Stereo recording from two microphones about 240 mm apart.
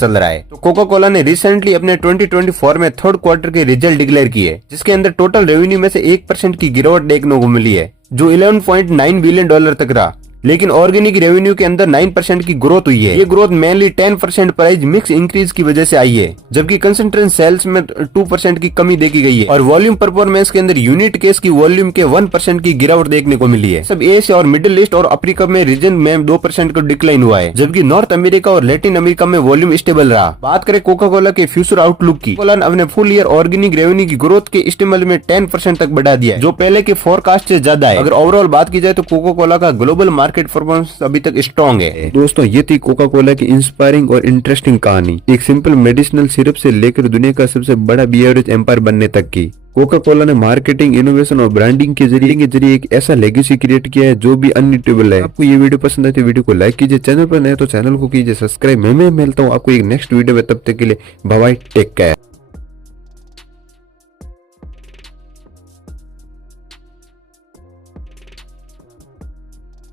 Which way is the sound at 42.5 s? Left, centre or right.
Right.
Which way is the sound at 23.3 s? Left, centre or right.
Right.